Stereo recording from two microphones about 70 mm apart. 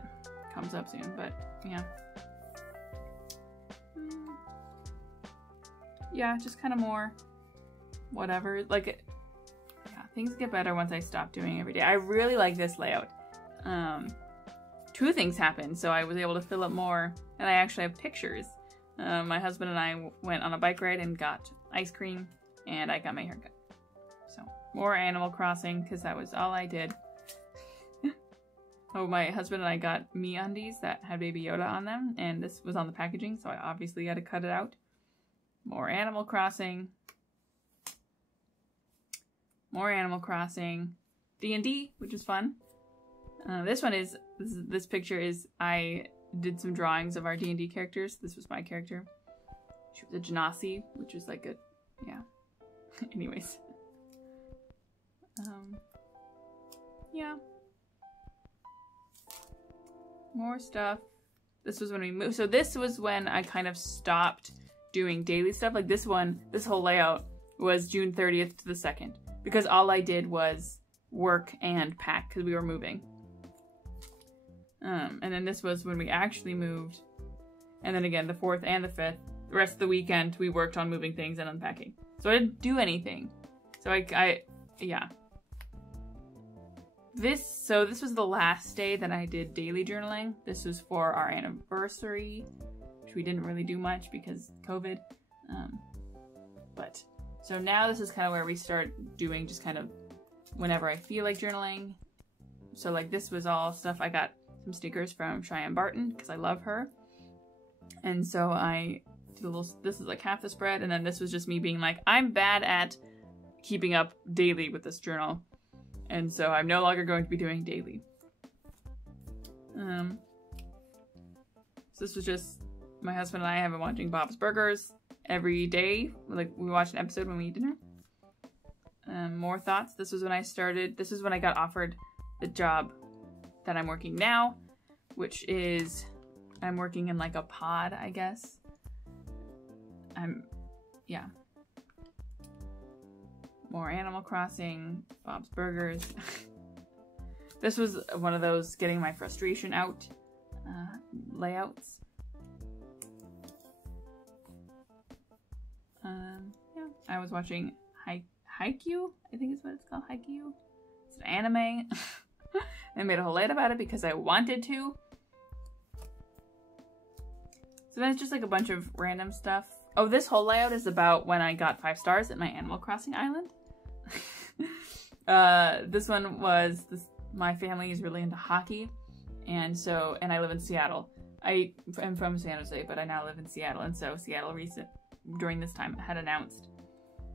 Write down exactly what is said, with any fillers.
comes up soon, but yeah. Yeah, just kind of more whatever. Like, it, yeah, things get better once I stop doing every day. I really like this layout. Um, two things happened, so I was able to fill up more, and I actually have pictures. Uh, my husband and I went on a bike ride and got ice cream, and I got my hair cut. So, more Animal Crossing, because that was all I did. Oh, my husband and I got MeUndies that had Baby Yoda on them, and this was on the packaging, so I obviously had to cut it out. More Animal Crossing. More Animal Crossing. D and D, which is fun. Uh, this one is, this, this picture is, I did some drawings of our D and D characters. This was my character. She was a Genasi, which was like a, yeah. Anyways. Um, yeah. More stuff. This was when we moved. So this was when I kind of stopped doing daily stuff. Like this one, this whole layout was June thirtieth to the second. Because all I did was work and pack because we were moving. Um, and then this was when we actually moved. And then again, the fourth and the fifth. The rest of the weekend, we worked on moving things and unpacking. So I didn't do anything. So I, I yeah. This, so this was the last day that I did daily journaling. This was for our anniversary, which we didn't really do much because COVID. Um, but, so now this is kind of where we start doing just kind of whenever I feel like journaling. So like this was all stuff, I got some stickers from Cheyenne Barton because I love her. And so I did a little, this is like half the spread, and then this was just me being like, I'm bad at keeping up daily with this journal. And so I'm no longer going to be doing daily. Um, so this was just my husband and I have been watching Bob's Burgers every day. Like we watch an episode when we eat dinner. Um, more thoughts. This was when I started. This is when I got offered the job that I'm working now, which is I'm working in like a pod, I guess. I'm, yeah. More Animal Crossing, Bob's Burgers. This was one of those getting my frustration out uh, layouts. Um, yeah, I was watching Hai Haikyuu, I think is what it's called, Haikyuu. It's an anime. I made a whole layout about it because I wanted to. So then it's just like a bunch of random stuff. Oh, this whole layout is about when I got five stars at my Animal Crossing island. uh, this one was, this, my family is really into hockey. And so, and I live in Seattle. I am from San Jose, but I now live in Seattle. And so Seattle recent, during this time had announced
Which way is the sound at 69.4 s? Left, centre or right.
Right.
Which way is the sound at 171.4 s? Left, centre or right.
Centre.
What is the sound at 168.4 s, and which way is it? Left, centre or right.
Speech, right.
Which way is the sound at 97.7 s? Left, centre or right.
Right.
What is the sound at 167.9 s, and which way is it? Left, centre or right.
Speech, right.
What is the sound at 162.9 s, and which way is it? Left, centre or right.
Speech, right.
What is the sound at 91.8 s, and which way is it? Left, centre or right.
Speech, right.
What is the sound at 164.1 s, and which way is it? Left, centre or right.
Speech, right.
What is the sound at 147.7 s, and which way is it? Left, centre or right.
Speech, right.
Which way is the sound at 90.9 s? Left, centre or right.
Right.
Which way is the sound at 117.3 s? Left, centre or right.
Right.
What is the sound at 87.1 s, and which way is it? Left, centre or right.
Speech, centre.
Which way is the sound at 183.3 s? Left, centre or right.
Right.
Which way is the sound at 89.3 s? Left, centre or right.
Right.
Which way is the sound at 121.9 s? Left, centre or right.
Centre.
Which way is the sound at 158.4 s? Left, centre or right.
Centre.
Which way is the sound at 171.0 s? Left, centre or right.
Right.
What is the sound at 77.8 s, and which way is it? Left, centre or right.
Speech, right.